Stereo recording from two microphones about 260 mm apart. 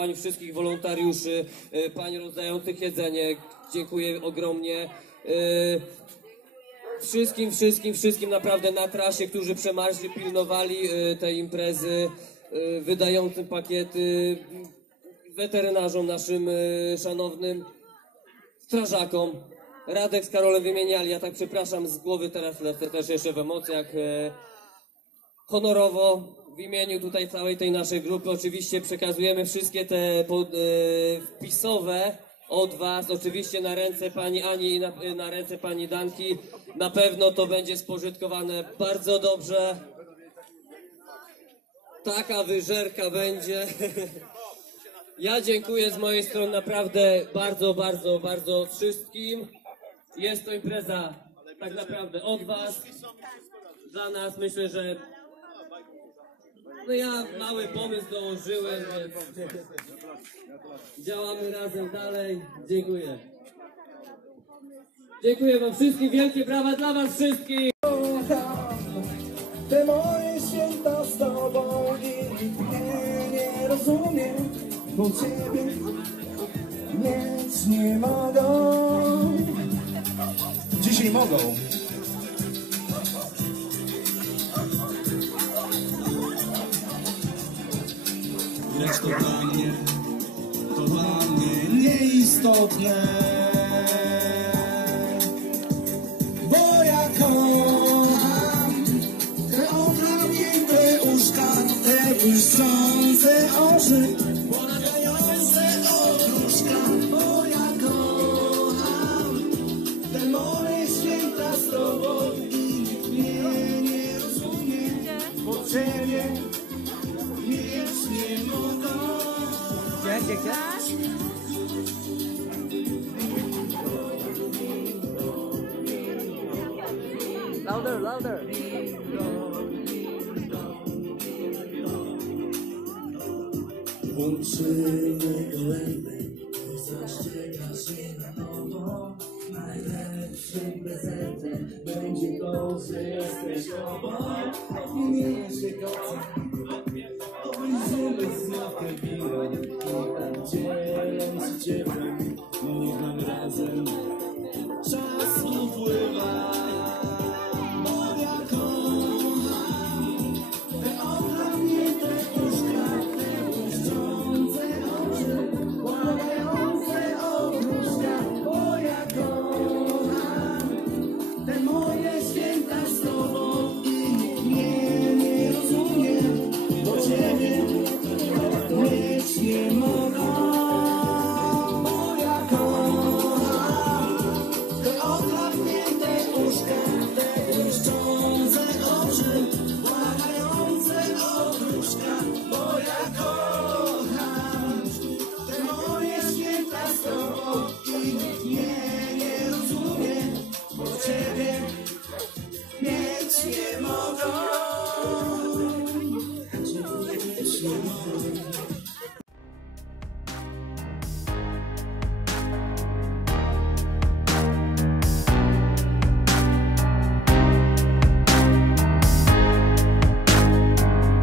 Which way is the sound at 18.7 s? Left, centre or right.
Right.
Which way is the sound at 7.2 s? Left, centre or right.
Right.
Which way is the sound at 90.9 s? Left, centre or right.
Right.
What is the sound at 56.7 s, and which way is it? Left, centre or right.
A man's voice, right.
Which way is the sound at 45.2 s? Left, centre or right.
Centre.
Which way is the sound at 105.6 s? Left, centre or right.
Right.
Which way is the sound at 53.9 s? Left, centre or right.
Right.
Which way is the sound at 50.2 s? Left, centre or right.
Right.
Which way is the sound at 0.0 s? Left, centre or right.
Right.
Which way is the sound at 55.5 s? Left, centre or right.
Right.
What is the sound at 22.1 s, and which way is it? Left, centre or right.
A man's voice, right.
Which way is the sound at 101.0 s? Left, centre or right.
Right.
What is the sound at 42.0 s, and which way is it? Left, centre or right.
A man's voice, centre.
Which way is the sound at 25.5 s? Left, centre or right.
Right.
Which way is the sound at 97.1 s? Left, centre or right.
Right.